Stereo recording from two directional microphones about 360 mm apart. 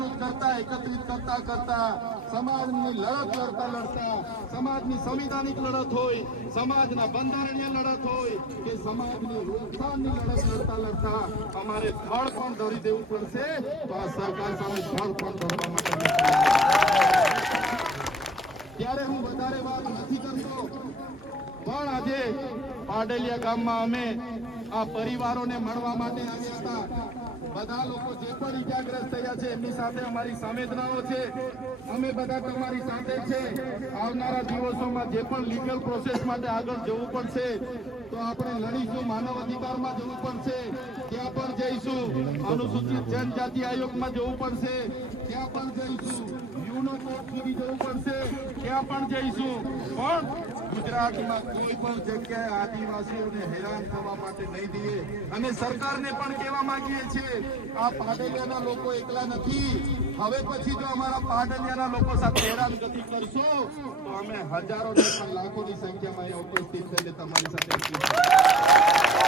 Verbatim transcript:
કરતા એકત્રિત કરતા કરતા સમાજની લડત લડતા લડતા સમાજની સંવિધાનિક લડત હોય, સમાજના બંધારણીય લડત હોય કે સમાજની રોકથામની લડત લડતા લડતા અમારે થળ પણ ધરી દેવું પડશે. તો આ સરકાર સામે થળ પણ ધરવા માટે ત્યારે હું વધારે વાત નથી કરતો, પણ આજે પાડલિયા ગામમાં અમે આ પરિવારોને મળવા માટે આવ્યા હતા. બધા લોકો જે પણ ઈજાગ્રસ્ત થયા છે એમની સાથે અમારી સંવેદનાઓ છે. અમે બધા તમારી સાથે છે. આવનારા દિવસોમાં જે પણ લીગલ પ્રોસેસ માટે આગળ જવું પડશે તો આપણે લડીશું. માનવ અધિકારમાં જવું પડશે, ત્યાં પણ જઈશું. અનુસૂચિત જનજાતિ આયોગમાં જવું પડશે, ત્યાં પણ જઈશું. યુનો કોર્ટ સુધી જવું પડશે, ત્યાં પણ જઈશું. પણ ગુજરાતમાં કોઈ પણ જગ્યાએ આદિવાસીઓને હેરાન થવા માટે નહીં દઈએ. અને સરકારને પણ કહેવા માંગીએ છીએ, આ પાડલિયાના લોકો એકલા નથી. હવે પછી જો અમારા પાડલિયાના લોકો સાથે હેરાનગતિ કરશો તો અમે હજારો લાખોની સંખ્યામાં ઉપસ્થિત થઈને તમારી સાથે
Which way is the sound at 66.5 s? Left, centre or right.
Centre.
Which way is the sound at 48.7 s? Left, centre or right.
Centre.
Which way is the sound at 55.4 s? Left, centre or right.
Centre.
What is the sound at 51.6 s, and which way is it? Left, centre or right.
A man's voice, centre.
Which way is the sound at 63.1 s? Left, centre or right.
Right.